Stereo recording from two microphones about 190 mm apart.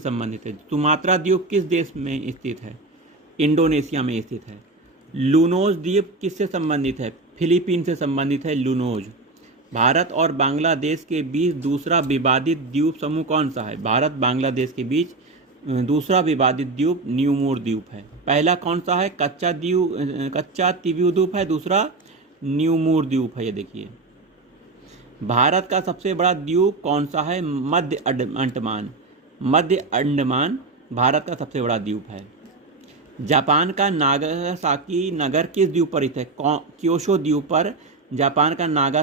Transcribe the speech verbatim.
संबंधित है। सुमात्रा द्वीप किस देश में स्थित है? इंडोनेशिया में स्थित है। लूनोज द्वीप किससे संबंधित है? फिलीपीन से संबंधित है लूनोज। भारत और बांग्लादेश के बीच दूसरा विवादित द्वीप समूह कौन सा है? भारत बांग्लादेश के बीच दूसरा विवादित द्वीप न्यूमोर द्वीप है। पहला कौन सा है? कच्चा द्वीप कच्चा तिबू द्वीप है, दूसरा न्यूमोर द्वीप है। ये देखिए, भारत का सबसे बड़ा द्वीप कौन सा है? मध्य अंडमान। मध्य अंडमान भारत का सबसे बड़ा द्वीप है। जापान का नागासाकी नगर किस द्वीप पर स्थित है? क्योशो द्वीप पर जापान का नागा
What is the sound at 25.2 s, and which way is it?
Speech, 40° right (ahead or behind).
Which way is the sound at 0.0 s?
35° right (ahead or behind).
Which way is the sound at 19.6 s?
35° right (ahead or behind).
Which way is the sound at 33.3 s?
40° right (ahead or behind).